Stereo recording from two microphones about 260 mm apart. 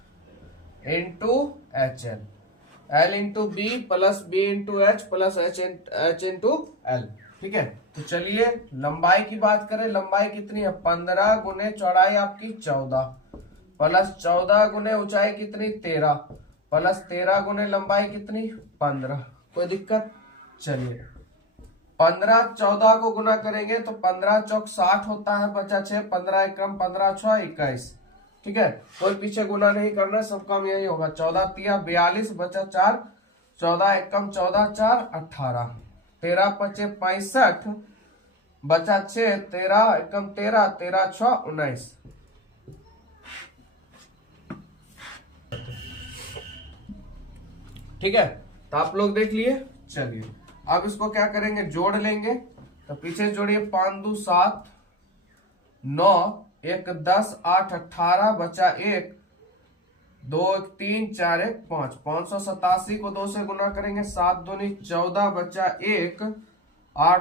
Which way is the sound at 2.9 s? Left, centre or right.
Centre.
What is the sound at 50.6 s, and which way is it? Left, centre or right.
Speech, centre.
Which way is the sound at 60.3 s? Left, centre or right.
Centre.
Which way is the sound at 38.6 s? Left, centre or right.
Centre.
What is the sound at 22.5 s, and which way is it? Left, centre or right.
Speech, centre.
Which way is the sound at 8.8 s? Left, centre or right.
Centre.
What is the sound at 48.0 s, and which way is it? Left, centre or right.
Speech, centre.